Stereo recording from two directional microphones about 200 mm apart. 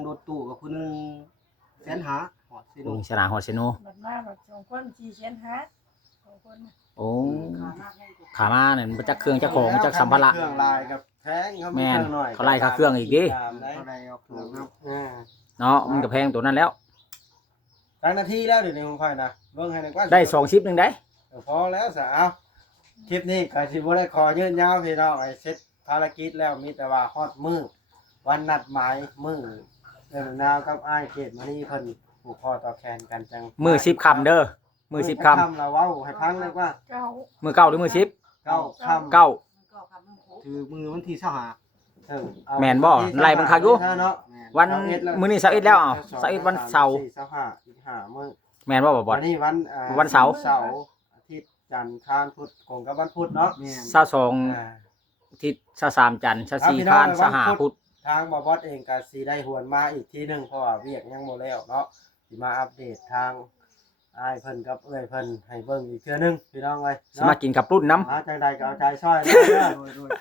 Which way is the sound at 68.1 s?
20° left (ahead or behind).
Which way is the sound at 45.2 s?
5° left (ahead or behind).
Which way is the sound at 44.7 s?
25° left (ahead or behind).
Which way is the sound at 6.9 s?
20° left (ahead or behind).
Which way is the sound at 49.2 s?
25° left (ahead or behind).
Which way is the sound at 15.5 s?
5° left (ahead or behind).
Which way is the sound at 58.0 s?
30° left (ahead or behind).